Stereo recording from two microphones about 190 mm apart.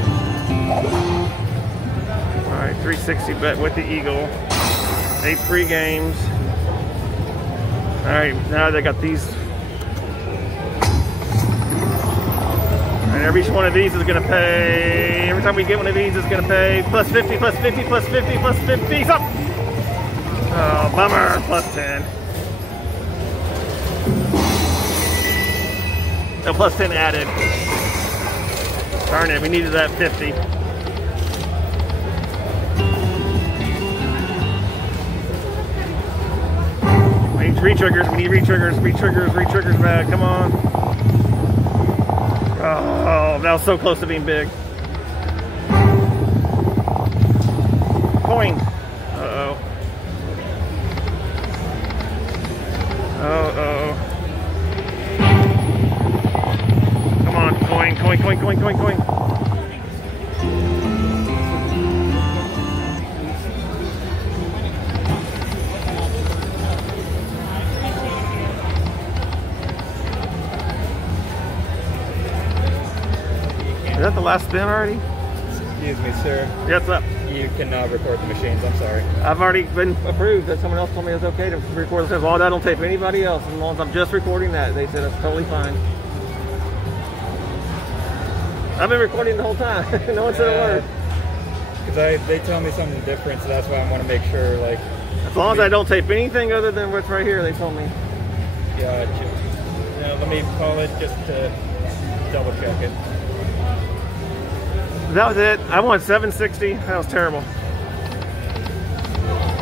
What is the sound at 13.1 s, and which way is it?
Speech, centre (ahead or behind).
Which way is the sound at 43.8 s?
5° left (ahead or behind).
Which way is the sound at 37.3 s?
Centre (ahead or behind).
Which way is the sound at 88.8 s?
5° right (ahead or behind).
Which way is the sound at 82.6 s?
10° right (ahead or behind).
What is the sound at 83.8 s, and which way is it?
Speech, centre (ahead or behind).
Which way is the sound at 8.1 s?
Centre (ahead or behind).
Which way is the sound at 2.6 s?
Centre (ahead or behind).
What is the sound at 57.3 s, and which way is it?
Boat, centre (ahead or behind).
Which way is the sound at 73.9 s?
Centre (ahead or behind).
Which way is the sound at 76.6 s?
Centre (ahead or behind).